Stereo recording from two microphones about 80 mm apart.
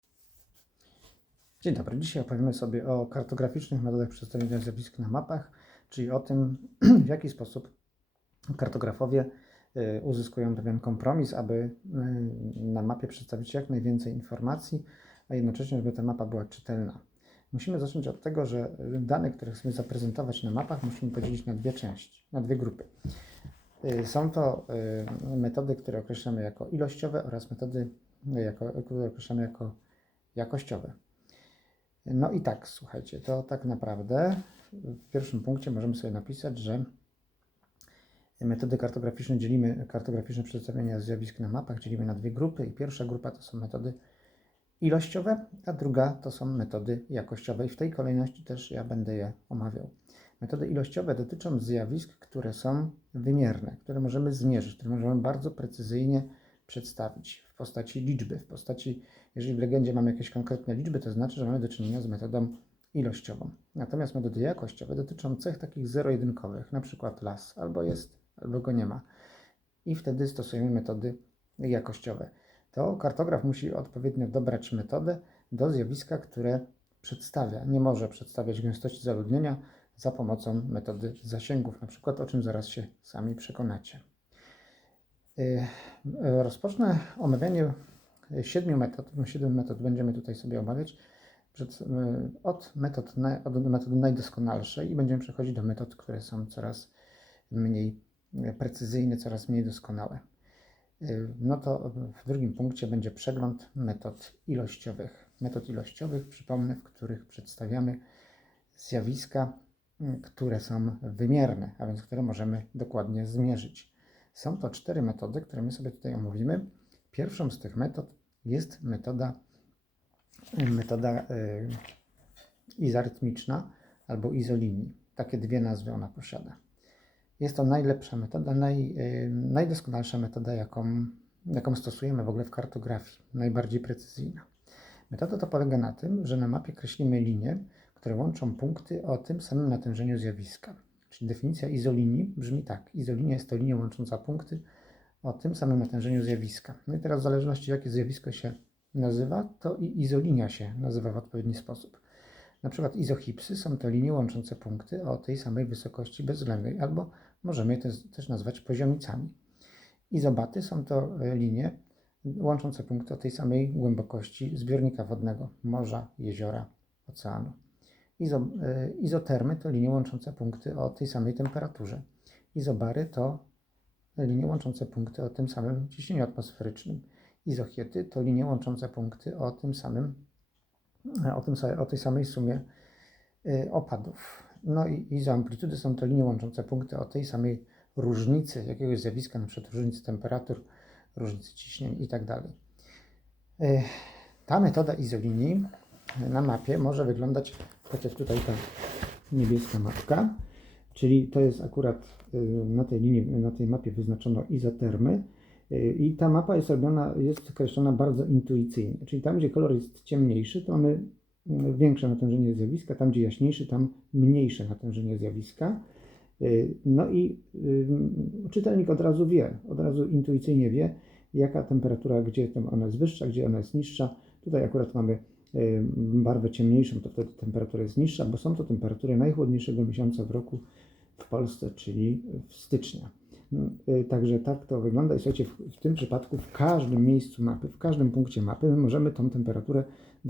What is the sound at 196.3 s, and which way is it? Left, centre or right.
Speech, centre.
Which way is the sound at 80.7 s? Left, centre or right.
Centre.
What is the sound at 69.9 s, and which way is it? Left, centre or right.
Speech, centre.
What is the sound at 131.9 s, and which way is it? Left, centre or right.
Speech, centre.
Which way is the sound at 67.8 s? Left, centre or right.
Centre.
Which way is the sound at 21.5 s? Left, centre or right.
Centre.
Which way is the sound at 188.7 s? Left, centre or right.
Centre.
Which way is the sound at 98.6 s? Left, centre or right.
Centre.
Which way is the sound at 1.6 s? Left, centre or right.
Centre.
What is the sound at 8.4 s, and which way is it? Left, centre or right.
Speech, centre.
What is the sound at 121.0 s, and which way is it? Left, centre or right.
Speech, centre.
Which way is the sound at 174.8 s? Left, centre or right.
Centre.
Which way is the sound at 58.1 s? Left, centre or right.
Centre.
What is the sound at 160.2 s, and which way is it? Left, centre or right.
Speech, centre.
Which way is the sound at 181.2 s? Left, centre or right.
Centre.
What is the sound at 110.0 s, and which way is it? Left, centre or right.
Speech, centre.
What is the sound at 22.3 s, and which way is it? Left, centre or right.
Speech, centre.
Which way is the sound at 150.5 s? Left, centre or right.
Centre.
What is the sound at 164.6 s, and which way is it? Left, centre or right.
Speech, centre.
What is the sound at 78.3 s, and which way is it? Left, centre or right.
Speech, centre.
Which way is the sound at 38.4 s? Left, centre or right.
Centre.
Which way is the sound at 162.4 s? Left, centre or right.
Centre.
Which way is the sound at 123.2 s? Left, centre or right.
Centre.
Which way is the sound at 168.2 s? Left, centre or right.
Centre.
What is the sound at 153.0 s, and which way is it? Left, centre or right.
Speech, centre.